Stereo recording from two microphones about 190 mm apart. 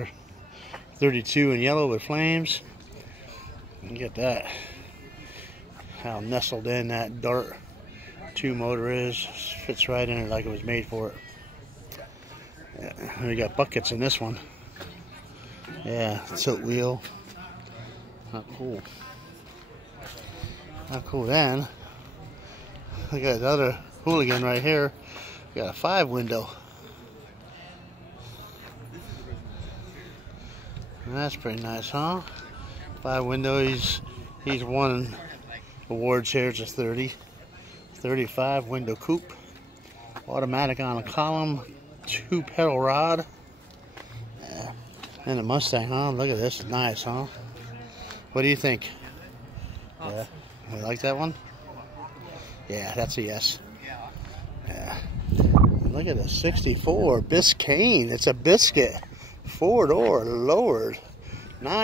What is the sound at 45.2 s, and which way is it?
Speech, 25° right (ahead or behind).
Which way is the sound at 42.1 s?
10° right (ahead or behind).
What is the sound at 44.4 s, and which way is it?
Music, 25° right (ahead or behind).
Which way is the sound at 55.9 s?
30° right (ahead or behind).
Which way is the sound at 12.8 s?
10° right (ahead or behind).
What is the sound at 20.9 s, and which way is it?
Speech, 20° right (ahead or behind).